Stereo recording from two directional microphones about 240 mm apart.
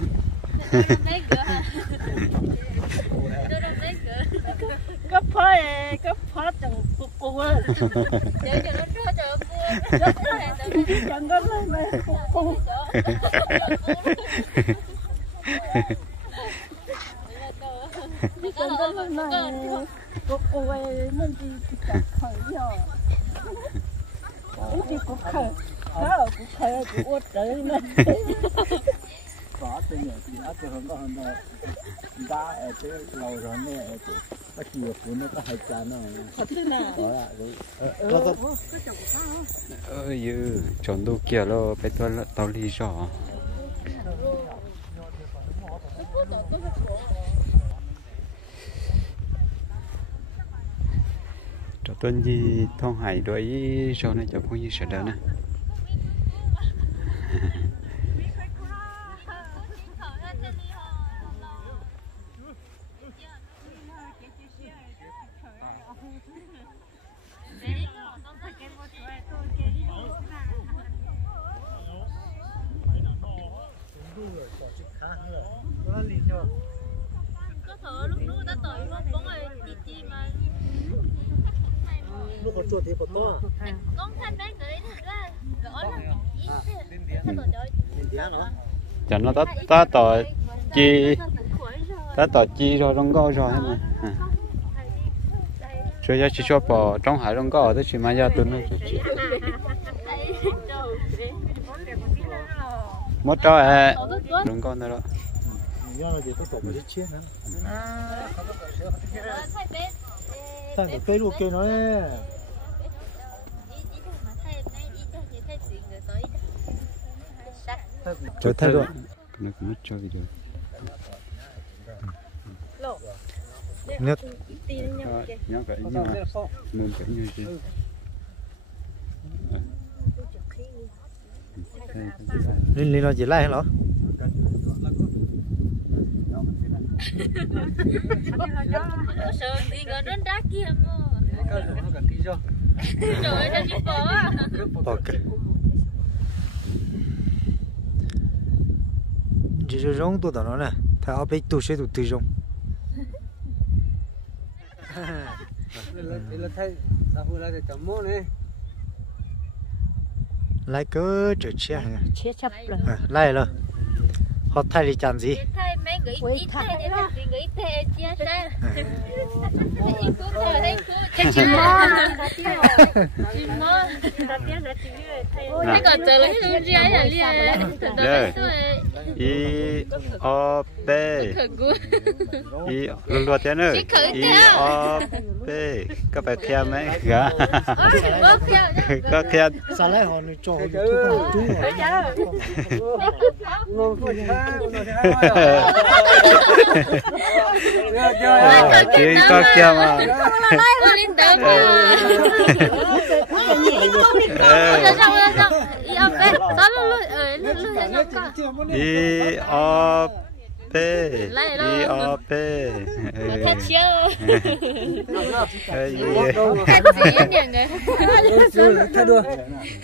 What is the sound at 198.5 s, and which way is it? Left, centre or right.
Speech, right.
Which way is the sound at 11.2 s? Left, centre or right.
Centre.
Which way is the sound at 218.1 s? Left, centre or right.
Left.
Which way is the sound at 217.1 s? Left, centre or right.
Right.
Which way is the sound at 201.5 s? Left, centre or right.
Right.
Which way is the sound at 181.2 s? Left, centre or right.
Right.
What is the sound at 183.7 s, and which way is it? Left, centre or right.
Speech, right.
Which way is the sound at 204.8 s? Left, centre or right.
Centre.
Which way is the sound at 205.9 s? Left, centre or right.
Centre.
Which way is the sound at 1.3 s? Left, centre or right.
Centre.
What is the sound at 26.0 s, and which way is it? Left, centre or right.
Speech, centre.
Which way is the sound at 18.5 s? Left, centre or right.
Left.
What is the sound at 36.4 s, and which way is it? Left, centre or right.
Speech, left.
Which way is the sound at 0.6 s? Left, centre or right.
Centre.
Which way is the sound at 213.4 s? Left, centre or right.
Right.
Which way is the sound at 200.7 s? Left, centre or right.
Right.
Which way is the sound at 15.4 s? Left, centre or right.
Centre.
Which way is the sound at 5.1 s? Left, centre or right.
Centre.